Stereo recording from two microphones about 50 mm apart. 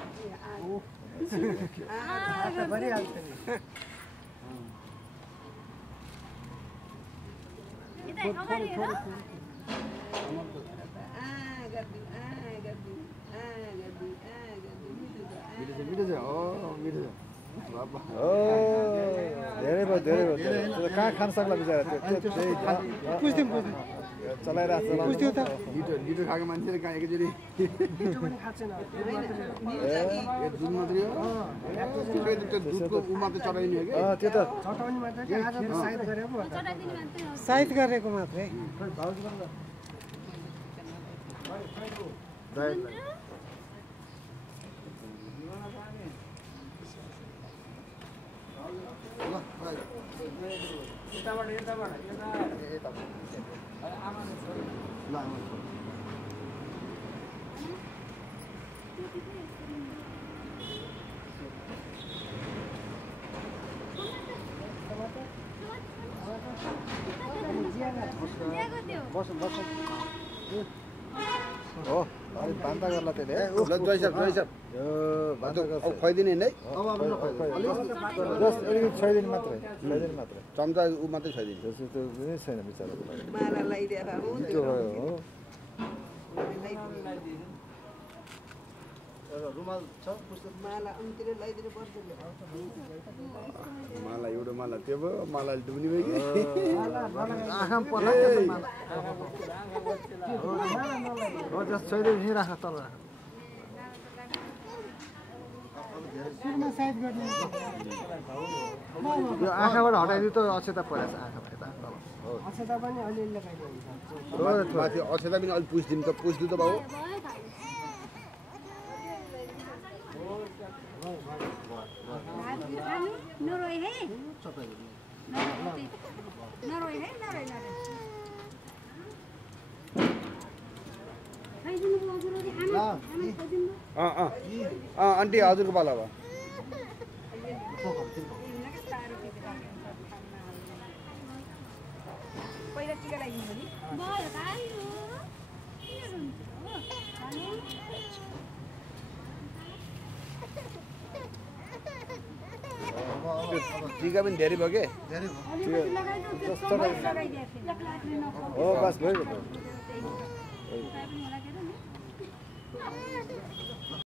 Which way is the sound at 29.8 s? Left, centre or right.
Left.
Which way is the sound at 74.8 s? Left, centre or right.
Left.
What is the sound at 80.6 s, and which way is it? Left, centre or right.
A man's voice, right.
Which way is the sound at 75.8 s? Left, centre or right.
Right.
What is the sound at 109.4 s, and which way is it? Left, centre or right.
Speech, left.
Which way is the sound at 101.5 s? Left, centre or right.
Left.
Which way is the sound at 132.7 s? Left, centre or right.
Centre.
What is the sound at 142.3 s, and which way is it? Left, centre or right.
Music, centre.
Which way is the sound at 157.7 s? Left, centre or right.
Left.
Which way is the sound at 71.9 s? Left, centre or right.
Left.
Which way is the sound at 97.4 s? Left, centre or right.
Left.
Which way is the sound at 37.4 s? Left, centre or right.
Right.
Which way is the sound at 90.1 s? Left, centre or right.
Left.